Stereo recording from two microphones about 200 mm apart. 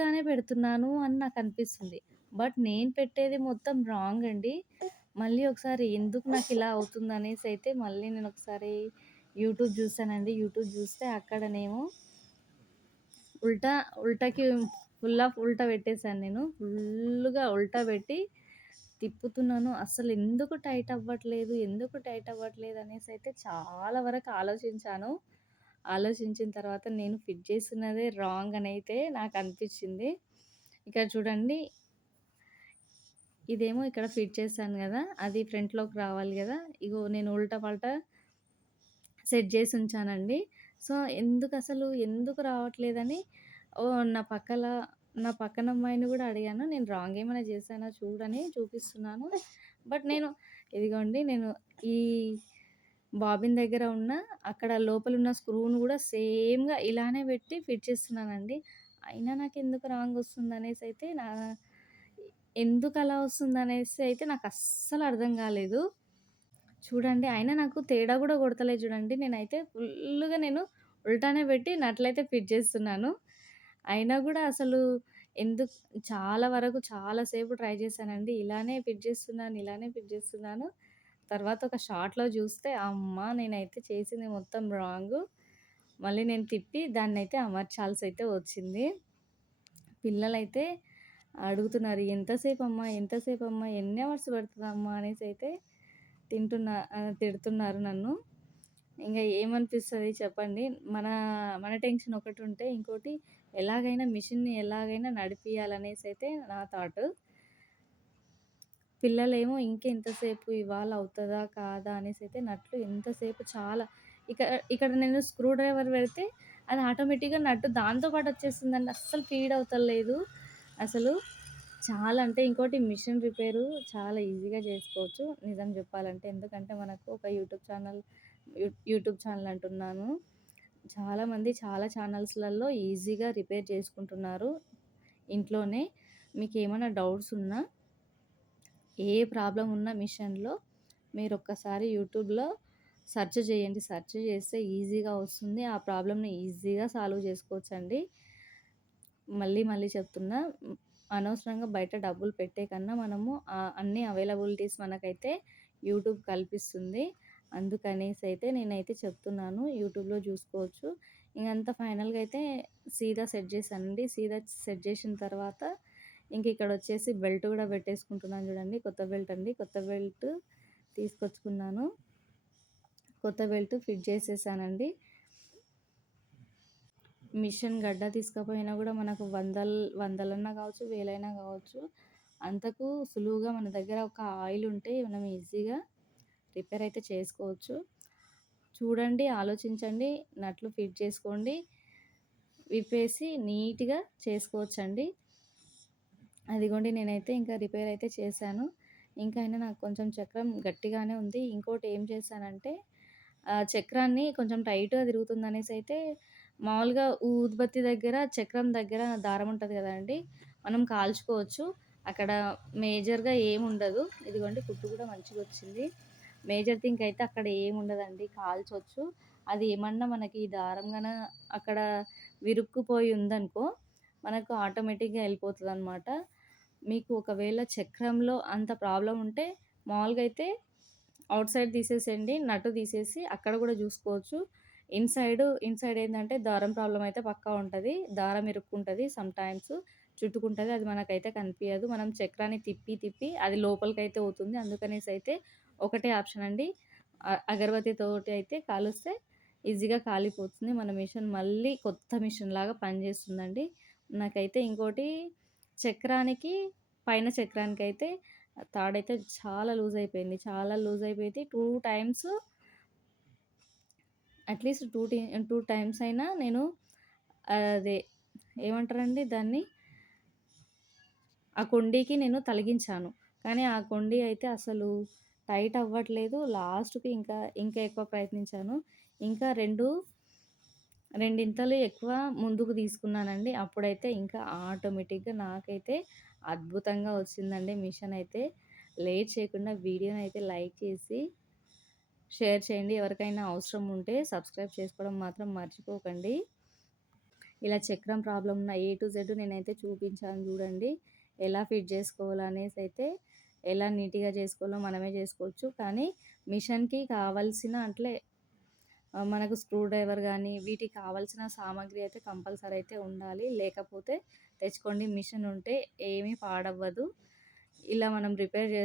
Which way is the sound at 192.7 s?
5° right (ahead or behind).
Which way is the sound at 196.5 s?
10° right (ahead or behind).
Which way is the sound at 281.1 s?
10° right (ahead or behind).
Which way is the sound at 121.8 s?
10° right (ahead or behind).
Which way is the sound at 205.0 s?
10° right (ahead or behind).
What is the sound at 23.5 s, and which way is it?
Speech, 20° right (ahead or behind).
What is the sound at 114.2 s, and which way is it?
A woman's voice, 10° right (ahead or behind).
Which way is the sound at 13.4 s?
5° right (ahead or behind).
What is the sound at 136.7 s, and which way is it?
A woman's voice, 5° right (ahead or behind).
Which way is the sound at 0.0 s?
5° right (ahead or behind).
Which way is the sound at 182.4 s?
5° right (ahead or behind).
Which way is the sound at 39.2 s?
10° right (ahead or behind).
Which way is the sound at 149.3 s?
10° right (ahead or behind).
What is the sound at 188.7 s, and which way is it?
Speech, 5° right (ahead or behind).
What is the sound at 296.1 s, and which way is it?
A woman's voice, 5° right (ahead or behind).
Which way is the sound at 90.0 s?
10° right (ahead or behind).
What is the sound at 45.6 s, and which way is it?
Speech, 10° right (ahead or behind).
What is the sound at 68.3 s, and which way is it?
Speech, 10° right (ahead or behind).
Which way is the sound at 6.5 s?
10° right (ahead or behind).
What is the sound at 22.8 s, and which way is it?
Speech, 10° right (ahead or behind).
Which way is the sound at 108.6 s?
10° right (ahead or behind).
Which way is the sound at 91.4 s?
10° right (ahead or behind).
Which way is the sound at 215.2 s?
5° right (ahead or behind).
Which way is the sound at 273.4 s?
10° right (ahead or behind).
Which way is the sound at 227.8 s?
10° right (ahead or behind).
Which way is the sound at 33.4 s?
5° right (ahead or behind).